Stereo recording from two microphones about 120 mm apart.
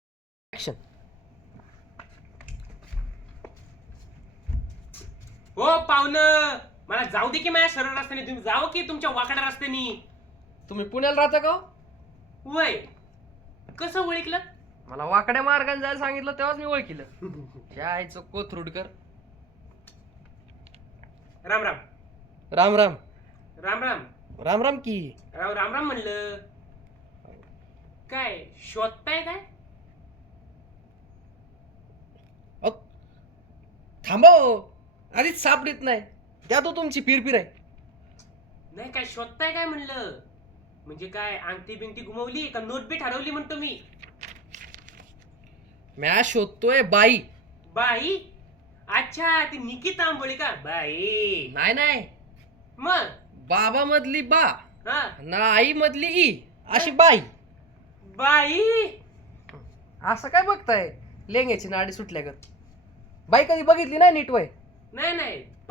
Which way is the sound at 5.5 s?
20° left (ahead or behind).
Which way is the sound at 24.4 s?
30° right (ahead or behind).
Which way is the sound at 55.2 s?
90° right.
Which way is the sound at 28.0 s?
20° left (ahead or behind).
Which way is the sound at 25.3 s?
20° left (ahead or behind).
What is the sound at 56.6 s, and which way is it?
Speech, 50° right (ahead or behind).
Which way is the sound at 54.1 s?
90° right.